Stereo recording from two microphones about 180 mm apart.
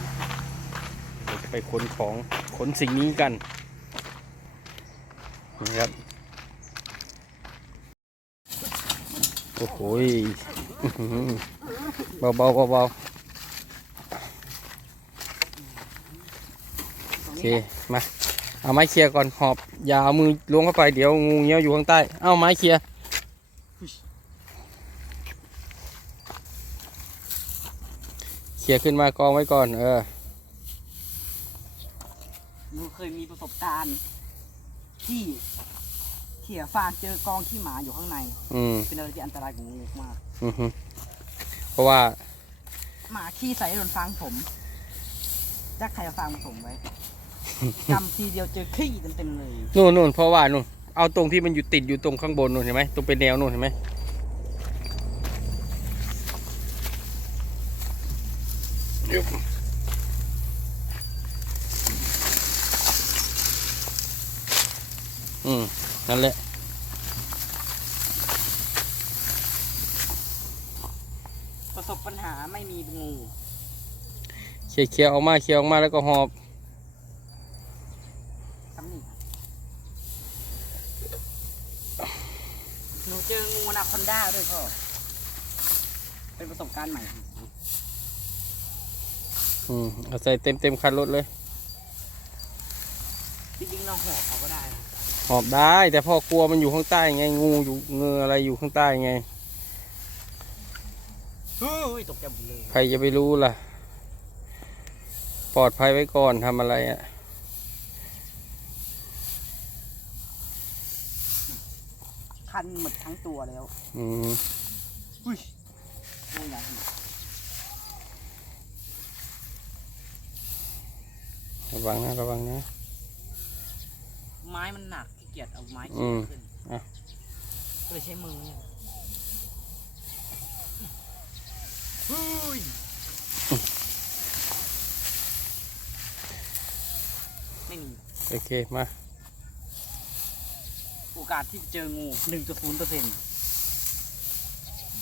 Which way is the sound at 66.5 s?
Centre (ahead or behind).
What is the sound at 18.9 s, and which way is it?
Speech, 15° right (ahead or behind).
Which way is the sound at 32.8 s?
5° left (ahead or behind).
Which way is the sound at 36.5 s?
10° left (ahead or behind).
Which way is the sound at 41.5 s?
20° right (ahead or behind).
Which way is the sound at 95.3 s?
15° right (ahead or behind).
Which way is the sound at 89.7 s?
25° right (ahead or behind).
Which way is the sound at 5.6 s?
15° right (ahead or behind).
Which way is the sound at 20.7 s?
15° right (ahead or behind).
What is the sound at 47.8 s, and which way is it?
Speech, 15° left (ahead or behind).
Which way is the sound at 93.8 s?
Centre (ahead or behind).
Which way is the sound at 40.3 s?
20° right (ahead or behind).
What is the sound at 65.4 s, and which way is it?
Speech, 30° right (ahead or behind).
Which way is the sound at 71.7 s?
5° left (ahead or behind).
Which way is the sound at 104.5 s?
20° right (ahead or behind).